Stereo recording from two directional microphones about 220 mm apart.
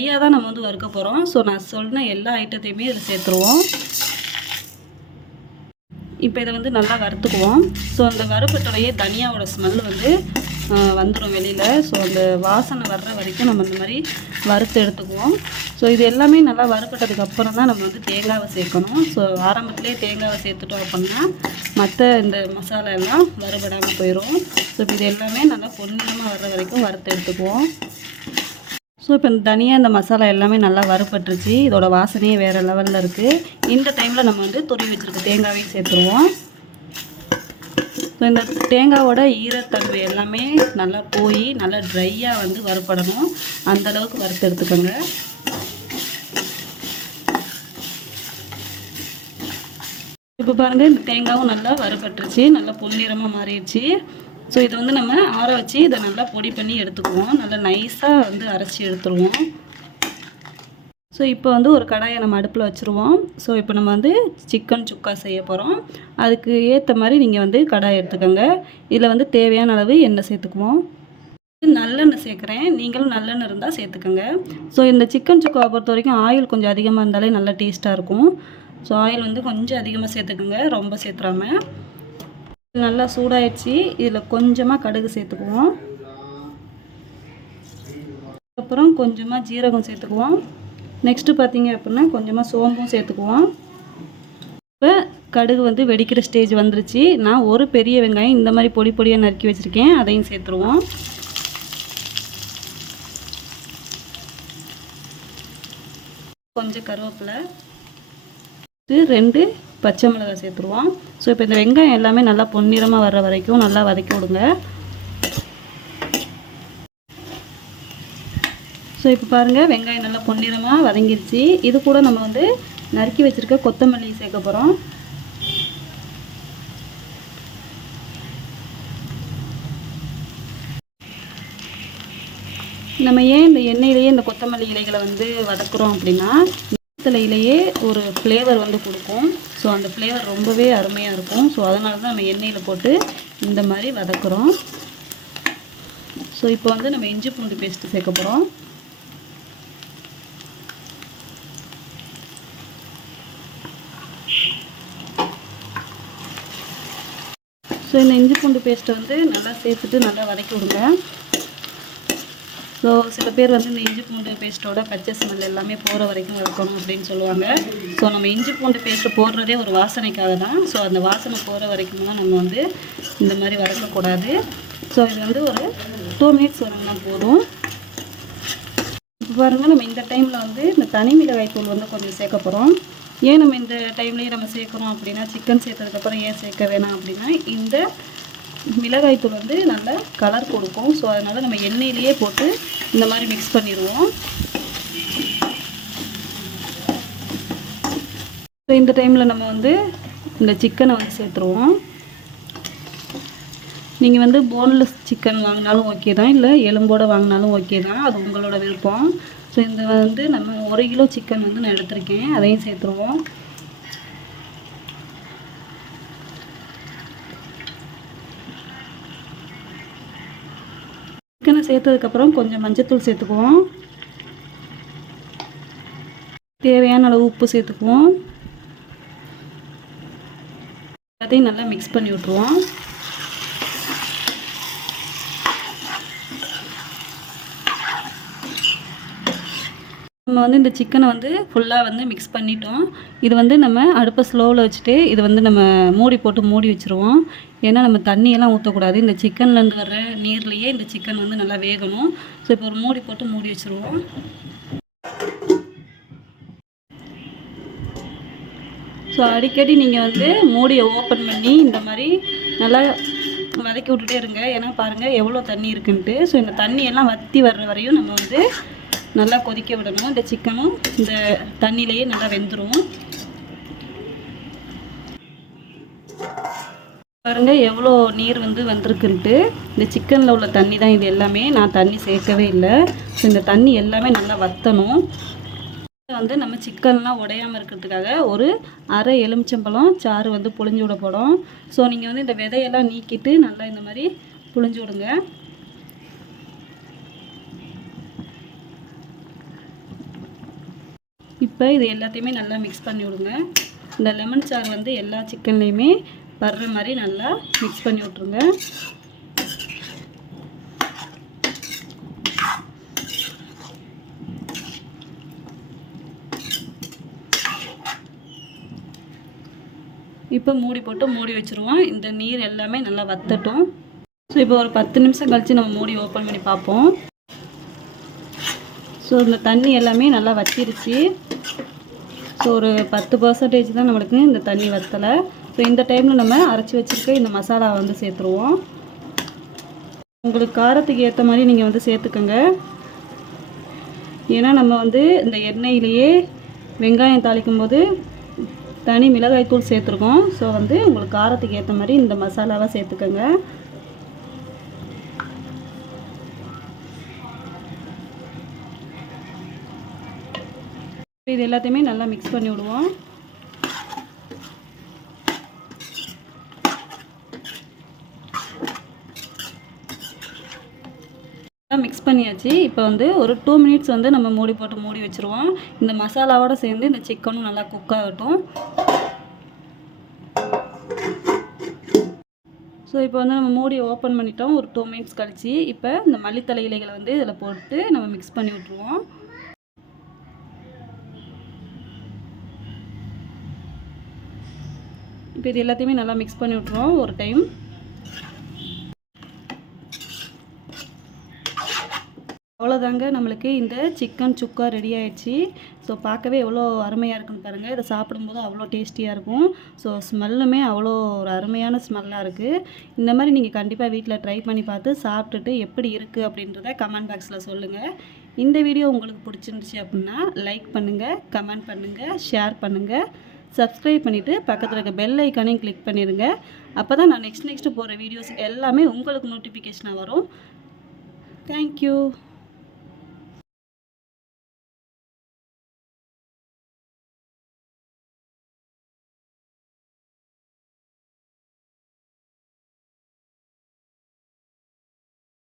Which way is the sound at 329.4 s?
40° right (ahead or behind).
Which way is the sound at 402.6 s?
45° right (ahead or behind).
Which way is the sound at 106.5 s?
50° right (ahead or behind).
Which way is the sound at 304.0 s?
45° right (ahead or behind).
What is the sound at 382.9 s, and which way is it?
Speech, 45° right (ahead or behind).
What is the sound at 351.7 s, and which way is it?
Speech, 40° right (ahead or behind).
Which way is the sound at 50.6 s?
50° right (ahead or behind).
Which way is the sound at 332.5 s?
35° right (ahead or behind).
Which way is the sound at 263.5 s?
45° right (ahead or behind).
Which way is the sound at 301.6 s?
45° right (ahead or behind).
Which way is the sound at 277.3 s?
45° right (ahead or behind).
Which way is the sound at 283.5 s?
45° right (ahead or behind).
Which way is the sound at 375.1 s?
45° right (ahead or behind).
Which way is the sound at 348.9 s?
40° right (ahead or behind).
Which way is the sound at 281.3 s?
40° right (ahead or behind).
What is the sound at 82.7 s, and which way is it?
A woman's voice, 50° right (ahead or behind).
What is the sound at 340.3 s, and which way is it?
Speech, 35° right (ahead or behind).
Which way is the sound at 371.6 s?
45° right (ahead or behind).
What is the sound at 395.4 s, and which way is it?
Speech, 40° right (ahead or behind).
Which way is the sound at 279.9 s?
45° right (ahead or behind).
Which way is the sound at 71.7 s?
50° right (ahead or behind).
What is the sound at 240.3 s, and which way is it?
A woman's voice, 50° right (ahead or behind).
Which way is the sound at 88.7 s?
50° right (ahead or behind).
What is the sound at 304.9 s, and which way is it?
Speech, 45° right (ahead or behind).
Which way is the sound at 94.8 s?
50° right (ahead or behind).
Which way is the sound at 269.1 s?
45° right (ahead or behind).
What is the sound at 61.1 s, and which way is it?
Speech, 50° right (ahead or behind).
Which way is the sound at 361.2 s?
40° right (ahead or behind).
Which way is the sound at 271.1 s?
45° right (ahead or behind).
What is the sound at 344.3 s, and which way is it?
Speech, 35° right (ahead or behind).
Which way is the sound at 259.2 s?
40° right (ahead or behind).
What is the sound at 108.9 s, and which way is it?
A woman's voice, 50° right (ahead or behind).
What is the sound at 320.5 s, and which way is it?
Speech, 50° right (ahead or behind).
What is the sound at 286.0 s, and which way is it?
A woman's voice, 50° right (ahead or behind).